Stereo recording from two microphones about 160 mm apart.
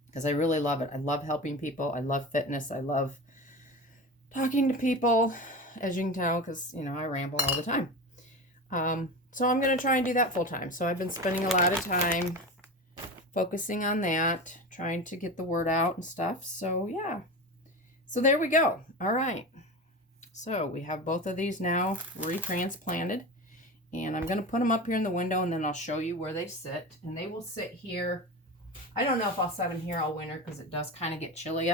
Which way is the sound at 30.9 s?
40° left (ahead or behind).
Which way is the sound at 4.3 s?
55° left (ahead or behind).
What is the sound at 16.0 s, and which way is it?
Speech, 50° left (ahead or behind).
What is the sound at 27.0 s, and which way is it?
Speech, 60° left (ahead or behind).